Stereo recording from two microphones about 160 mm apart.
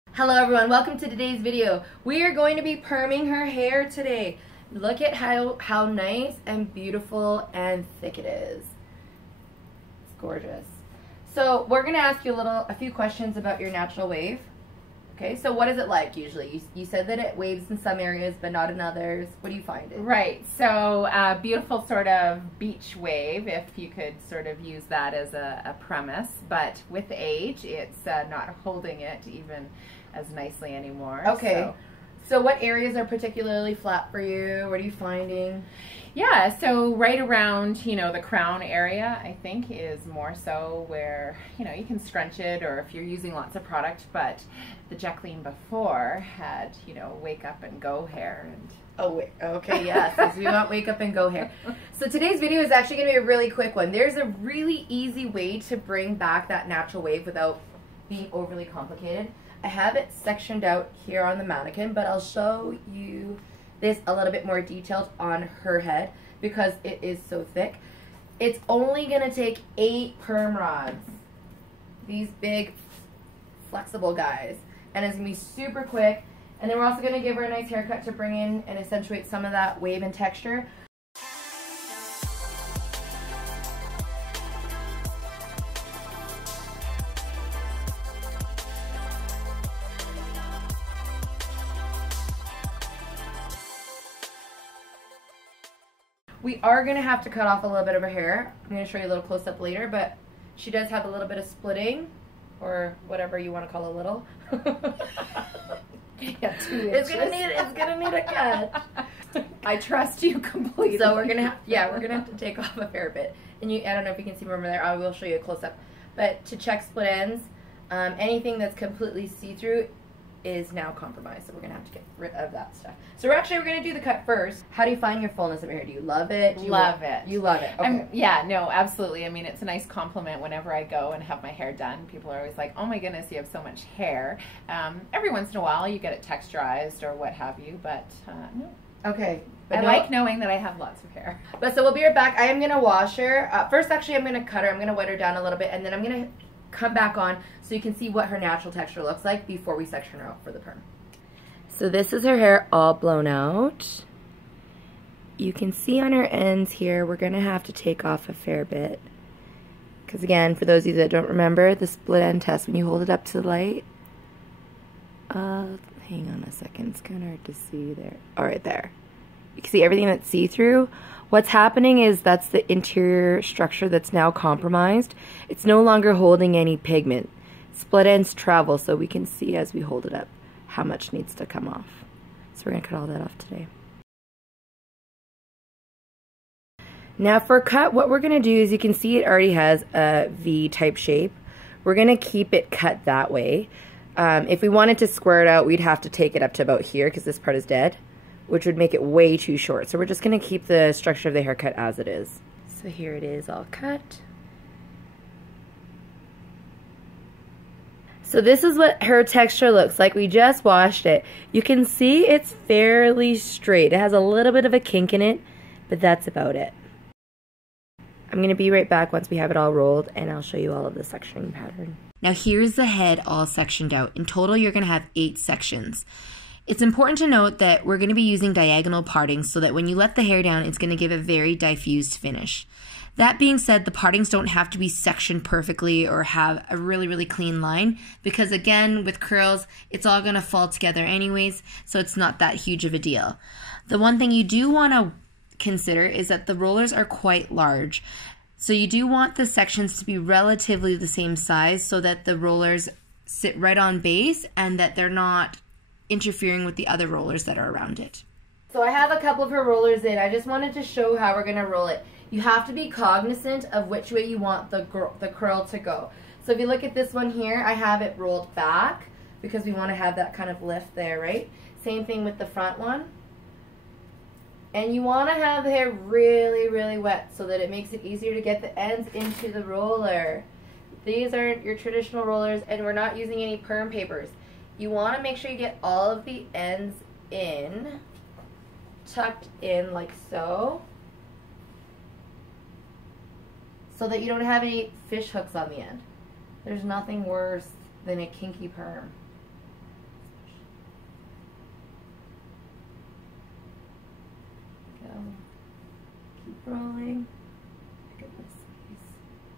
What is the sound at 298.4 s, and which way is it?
Speech, 10° left (ahead or behind).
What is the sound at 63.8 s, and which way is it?
A woman's voice, 15° right (ahead or behind).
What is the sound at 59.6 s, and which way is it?
A woman's voice, 10° right (ahead or behind).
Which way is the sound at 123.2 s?
5° right (ahead or behind).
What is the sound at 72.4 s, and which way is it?
A woman's voice, 10° right (ahead or behind).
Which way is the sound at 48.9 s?
5° right (ahead or behind).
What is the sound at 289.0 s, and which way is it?
A woman's voice, 5° right (ahead or behind).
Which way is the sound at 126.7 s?
10° left (ahead or behind).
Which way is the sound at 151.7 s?
10° right (ahead or behind).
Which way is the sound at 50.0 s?
10° left (ahead or behind).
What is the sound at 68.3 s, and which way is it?
A woman's voice, 10° right (ahead or behind).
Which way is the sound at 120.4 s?
10° right (ahead or behind).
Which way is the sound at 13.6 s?
10° right (ahead or behind).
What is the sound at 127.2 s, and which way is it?
A woman's voice, 10° right (ahead or behind).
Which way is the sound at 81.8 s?
Centre (ahead or behind).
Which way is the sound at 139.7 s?
10° left (ahead or behind).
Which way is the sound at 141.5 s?
10° right (ahead or behind).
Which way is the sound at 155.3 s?
10° right (ahead or behind).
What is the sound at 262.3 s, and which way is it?
A woman's voice, 10° right (ahead or behind).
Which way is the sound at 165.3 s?
15° right (ahead or behind).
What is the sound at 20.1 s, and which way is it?
A woman's voice, 10° left (ahead or behind).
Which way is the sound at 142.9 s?
5° right (ahead or behind).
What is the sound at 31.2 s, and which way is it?
A woman's voice, 10° right (ahead or behind).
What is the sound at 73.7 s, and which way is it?
A woman's voice, 10° right (ahead or behind).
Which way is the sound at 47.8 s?
10° left (ahead or behind).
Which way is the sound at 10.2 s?
5° right (ahead or behind).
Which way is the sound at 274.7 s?
10° right (ahead or behind).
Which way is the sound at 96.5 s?
5° right (ahead or behind).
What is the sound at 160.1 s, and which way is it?
A woman's voice, 15° right (ahead or behind).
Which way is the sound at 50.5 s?
10° right (ahead or behind).